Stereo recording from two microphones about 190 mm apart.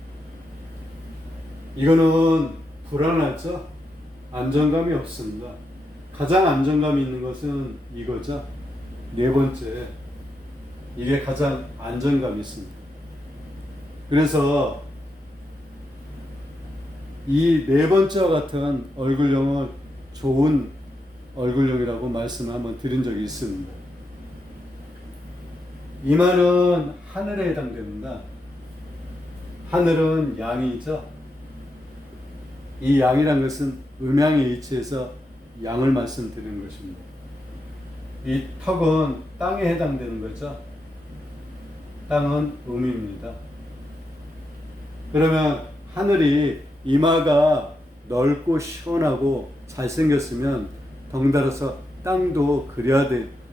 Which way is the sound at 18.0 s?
25° right (ahead or behind).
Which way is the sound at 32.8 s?
15° right (ahead or behind).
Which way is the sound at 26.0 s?
5° right (ahead or behind).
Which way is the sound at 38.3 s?
5° right (ahead or behind).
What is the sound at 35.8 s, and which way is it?
A man's voice, 20° right (ahead or behind).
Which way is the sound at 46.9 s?
25° right (ahead or behind).